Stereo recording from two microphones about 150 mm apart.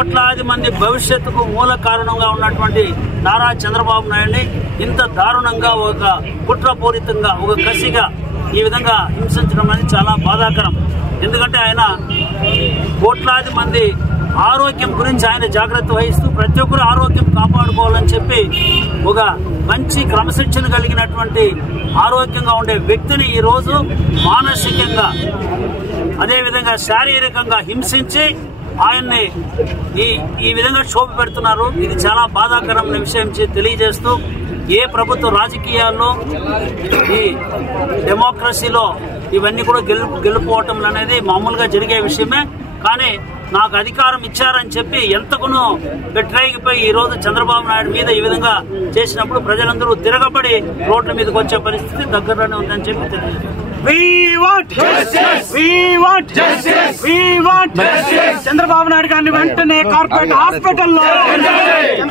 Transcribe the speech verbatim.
కోట్లాది మంది భవిష్యత్తుకు మూల కారణంగా ఉన్నటువంటి నారా చంద్రబాబు నాయుడిని ఇంత దారుణంగా ఒక కుట్రపూరితంగా ఒక కసిగా ఈ విధంగా హింసించడం అనేది చాలా బాధాకరం. ఎందుకంటే ఆయన కోట్లాది మంది ఆరోగ్యం గురించి ఆయన జాగ్రత్త వహిస్తూ ప్రతి ఒక్కరు ఆరోగ్యం కాపాడుకోవాలని చెప్పి ఒక మంచి క్రమశిక్షణ కలిగినటువంటి ఆరోగ్యంగా ఉండే వ్యక్తిని ఈరోజు మానసికంగా అదేవిధంగా శారీరకంగా హింసించి ఆయన్ని ఈ ఈ విధంగా శోభ పెడుతున్నారు. ఇది చాలా బాధాకరమైన విషయం తెలియజేస్తూ ఏ ప్రభుత్వ రాజకీయాల్లో ఈ డెమోక్రసీలో ఇవన్నీ కూడా గెలుపు గెలుపోవటం అనేది మామూలుగా జరిగే విషయమే. కానీ నాకు అధికారం ఇచ్చారని చెప్పి ఎంతకునో బెట్రైగిపోయి ఈ రోజు చంద్రబాబు నాయుడు మీద ఈ విధంగా చేసినప్పుడు ప్రజలందరూ తిరగబడి రోడ్ల మీదకి వచ్చే పరిస్థితి దగ్గరలోనే ఉందని చెప్పి తెలియజేస్తారు. చంద్రబాబు నాయుడు గారిని వెంటనే కార్పొరేట్ హాస్పిటల్లో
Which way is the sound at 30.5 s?
15° right (ahead or behind).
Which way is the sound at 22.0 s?
15° right (ahead or behind).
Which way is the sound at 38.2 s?
15° right (ahead or behind).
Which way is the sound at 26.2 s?
20° right (ahead or behind).